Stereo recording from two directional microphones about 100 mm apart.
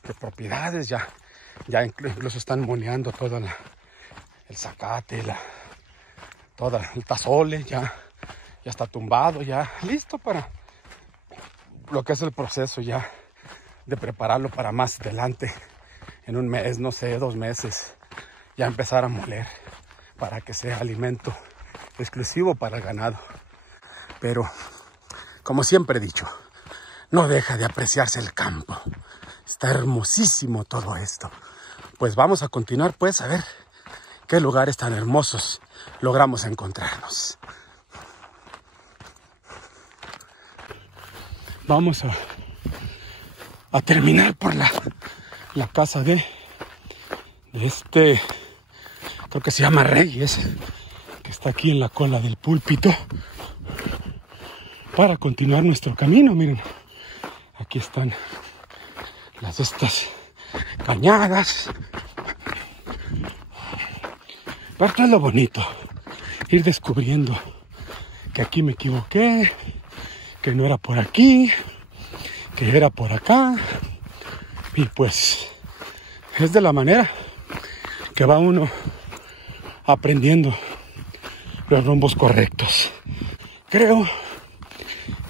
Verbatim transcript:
de propiedades, ya, ya incluso están moneando todo la, el zacate, la, todo el tazole, ya, ya está tumbado, ya listo para lo que es el proceso ya de prepararlo para más adelante, en un mes, no sé, dos meses, ya empezar a moler para que sea alimento exclusivo para el ganado. Pero, como siempre he dicho, no deja de apreciarse el campo. Está hermosísimo todo esto. Pues vamos a continuar, pues, a ver qué lugares tan hermosos logramos encontrarnos. Vamos a, a terminar por la, la casa de, de este, creo que se llama Reyes, que está aquí en la cola del púlpito, para continuar nuestro camino. Miren, aquí están las estas cañadas. Parte de lo bonito, ir descubriendo que aquí me equivoqué, que no era por aquí, que era por acá. Y pues es de la manera que va uno aprendiendo los rumbos correctos. Creo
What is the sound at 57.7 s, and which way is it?
Speech, 80° right.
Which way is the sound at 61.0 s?
40° right (ahead or behind).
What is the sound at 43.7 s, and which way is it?
Speech, 75° right (ahead or behind).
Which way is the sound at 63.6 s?
50° right (ahead or behind).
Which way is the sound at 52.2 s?
50° right (ahead or behind).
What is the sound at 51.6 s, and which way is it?
Speech, 90° right.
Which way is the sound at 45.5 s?
65° right (ahead or behind).